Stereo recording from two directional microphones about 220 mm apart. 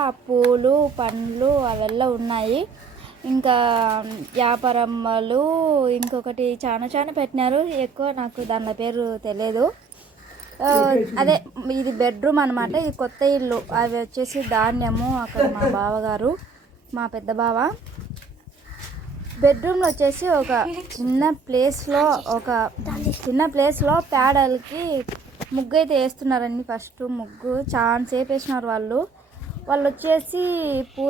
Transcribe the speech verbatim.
పూలు పండ్లు అವೆಲ್ಲ ఉన్నాయి. ఇంకా వ్యాపారమ్మలు ఇంకొకటి చాలా చాలా పెట్టినారు. ఎక్కువ నాకు దాని పేరు తెలియదు. అదే ఇది బెడ్రూమ్ అనమాట. ఇది కొత్త ఇల్లు. అవి వచ్చేసి ధాన్యము. అక్కడ మా బావగారు, మా పెద్ద బావ. బెడ్రూమ్లో వచ్చేసి ఒక చిన్న ప్లేస్లో ఒక చిన్న ప్లేస్లో పేడలకి ముగ్గు అయితే వేస్తున్నారండి. ఫస్ట్ ముగ్గు చాలా సేపు వేసినారు వాళ్ళు. వాళ్ళు వచ్చేసి పూ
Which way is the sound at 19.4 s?
15° right (ahead or behind).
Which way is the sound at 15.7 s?
15° right (ahead or behind).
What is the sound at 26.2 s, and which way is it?
A woman's voice, 15° right (ahead or behind).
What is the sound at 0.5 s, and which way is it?
A woman's voice, 20° right (ahead or behind).